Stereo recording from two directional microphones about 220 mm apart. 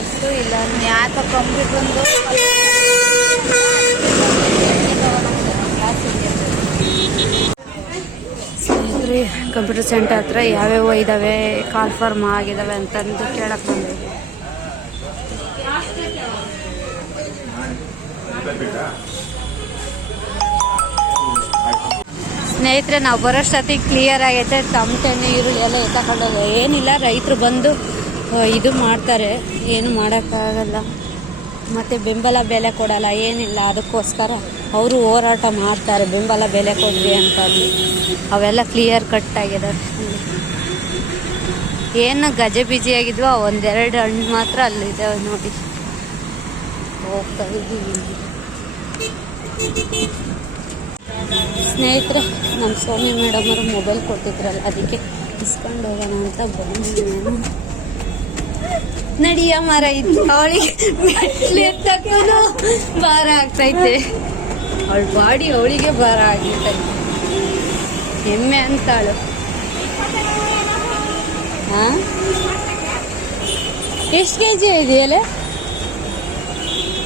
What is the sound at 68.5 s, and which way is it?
Speech, 30° left (ahead or behind).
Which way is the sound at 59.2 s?
30° left (ahead or behind).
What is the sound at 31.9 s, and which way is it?
Speech, 25° left (ahead or behind).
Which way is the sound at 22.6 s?
Centre (ahead or behind).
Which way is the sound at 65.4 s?
35° left (ahead or behind).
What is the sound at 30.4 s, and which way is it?
Speech, 15° left (ahead or behind).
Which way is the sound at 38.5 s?
5° left (ahead or behind).